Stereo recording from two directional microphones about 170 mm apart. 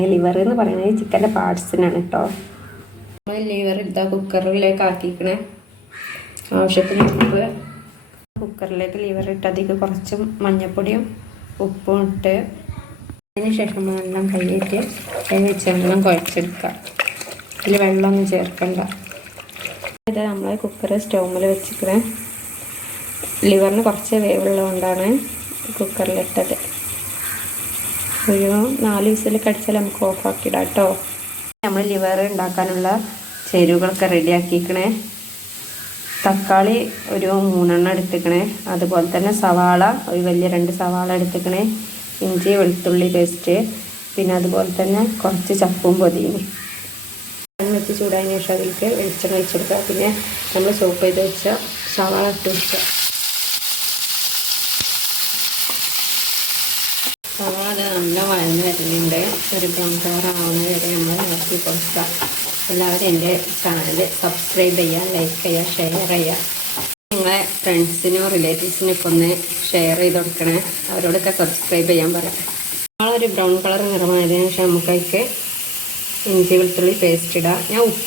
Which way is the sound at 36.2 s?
Centre (ahead or behind).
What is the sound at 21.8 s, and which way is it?
Speech, 15° right (ahead or behind).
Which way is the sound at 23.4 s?
Centre (ahead or behind).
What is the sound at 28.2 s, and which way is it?
Speech, centre (ahead or behind).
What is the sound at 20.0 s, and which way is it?
Speech, centre (ahead or behind).